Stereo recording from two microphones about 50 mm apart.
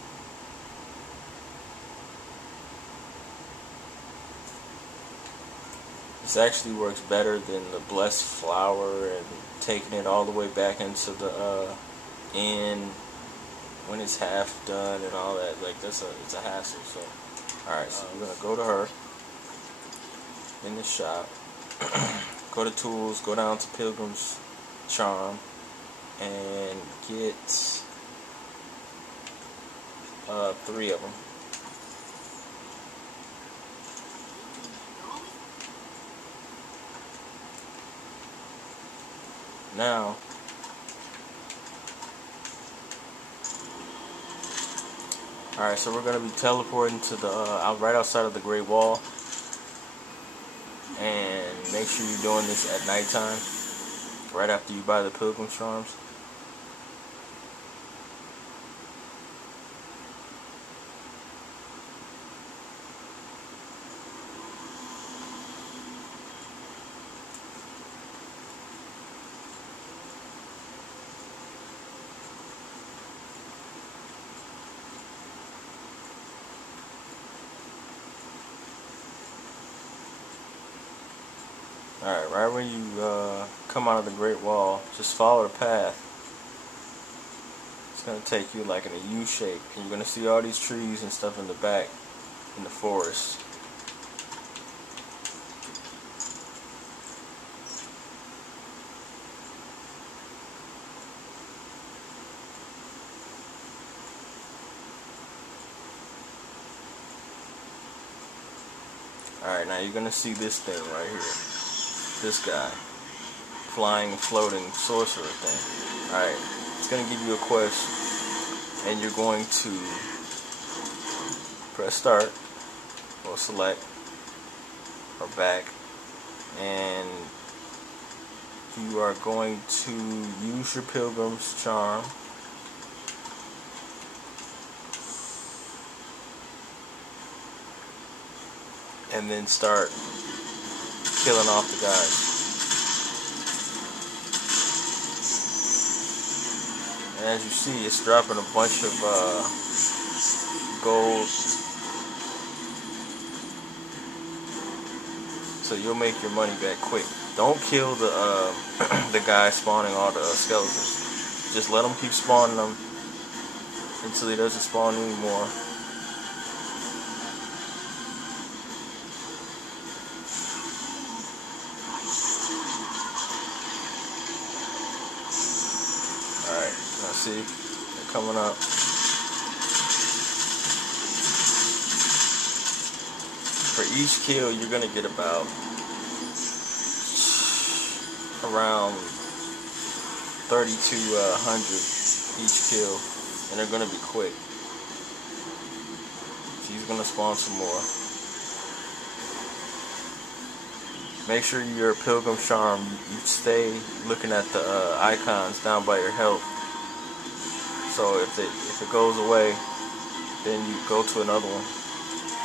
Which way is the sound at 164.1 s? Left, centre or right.
Left.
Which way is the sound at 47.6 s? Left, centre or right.
Left.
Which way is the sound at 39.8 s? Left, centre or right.
Left.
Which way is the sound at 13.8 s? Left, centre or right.
Left.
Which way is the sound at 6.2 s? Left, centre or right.
Left.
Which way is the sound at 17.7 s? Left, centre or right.
Left.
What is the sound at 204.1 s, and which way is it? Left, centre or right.
Speech, left.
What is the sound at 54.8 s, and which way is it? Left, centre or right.
Speech, left.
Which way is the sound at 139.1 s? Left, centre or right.
Left.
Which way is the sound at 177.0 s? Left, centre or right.
Left.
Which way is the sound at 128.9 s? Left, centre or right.
Left.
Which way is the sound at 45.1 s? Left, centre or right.
Left.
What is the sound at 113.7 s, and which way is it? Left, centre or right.
Speech, left.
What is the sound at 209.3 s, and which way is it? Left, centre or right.
Speech, left.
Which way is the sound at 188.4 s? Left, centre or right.
Left.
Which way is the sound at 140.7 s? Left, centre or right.
Centre.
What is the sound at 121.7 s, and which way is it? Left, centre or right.
Speech, left.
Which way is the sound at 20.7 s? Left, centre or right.
Left.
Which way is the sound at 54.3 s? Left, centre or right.
Left.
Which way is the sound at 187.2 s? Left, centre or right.
Left.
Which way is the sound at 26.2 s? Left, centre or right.
Left.